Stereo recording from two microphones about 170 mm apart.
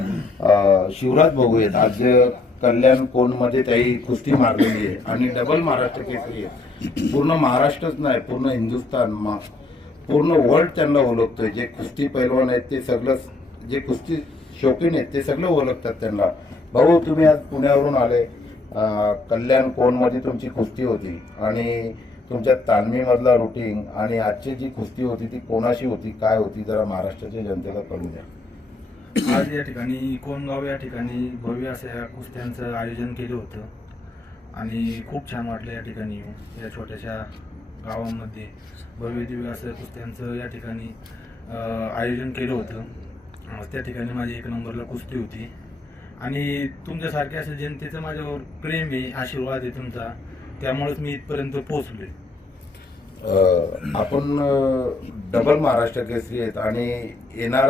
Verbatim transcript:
शिवराज भाऊ आहेत, आज कल्याण कोणमध्ये त्याही कुस्ती मारलेली आहे आणि डबल महाराष्ट्र केसरी आहे. पूर्ण महाराष्ट्रच नाही, पूर्ण हिंदुस्थान, पूर्ण वर्ल्ड त्यांना ओळखतोय. जे कुस्ती पैलवान आहेत ते सगळं, जे कुस्ती शौकीन आहेत ते सगळं ओळखतात त्यांना. भाऊ, तुम्ही आज पुण्यावरून आले, कल्याण कोणमध्ये तुमची कुस्ती होती आणि तुमच्या तालमीमधला रुटीन आणि आजची जी कुस्ती होती ती कोणाशी होती, काय होती, जरा महाराष्ट्राच्या जनतेला कळू द्या. आज या ठिकाणी कोणगाव या ठिकाणी भव्य असं या कुस्त्यांचं आयोजन केलं होतं आणि खूप छान वाटलं या ठिकाणी या छोट्याशा गावामध्ये भव्य दिव्य असं कुस्त्यांचं या ठिकाणी आयोजन केलं होतं. त्या ठिकाणी माझी एक नंबरला कुस्ती होती आणि तुमच्यासारख्या असं जनतेचं माझ्यावर प्रेम आहे, आशीर्वाद आहे तुमचा, त्यामुळेच मी इथपर्यंत पोहोचलोय. आपण डबल महाराष्ट्र केसरी आहेत आणि येणारा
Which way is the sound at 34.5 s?
15° left (ahead or behind).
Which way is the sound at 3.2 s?
30° left (ahead or behind).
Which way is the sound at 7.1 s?
25° left (ahead or behind).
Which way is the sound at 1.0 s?
45° left (ahead or behind).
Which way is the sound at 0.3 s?
25° left (ahead or behind).